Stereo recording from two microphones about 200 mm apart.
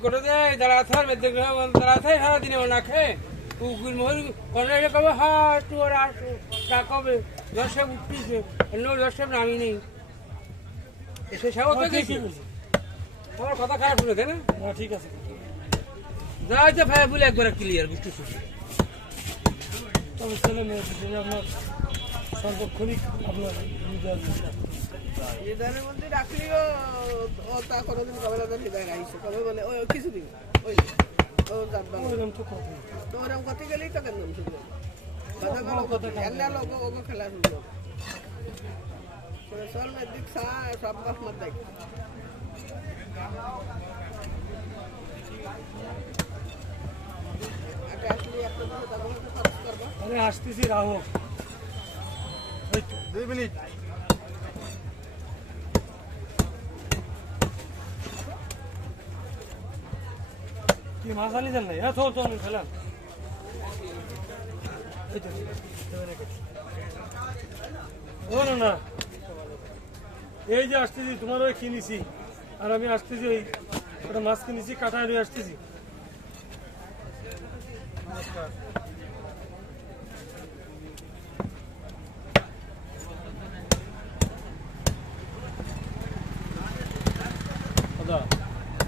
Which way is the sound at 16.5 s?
40° left (ahead or behind).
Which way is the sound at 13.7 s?
30° left (ahead or behind).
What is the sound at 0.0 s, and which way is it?
A man's voice, 35° left (ahead or behind).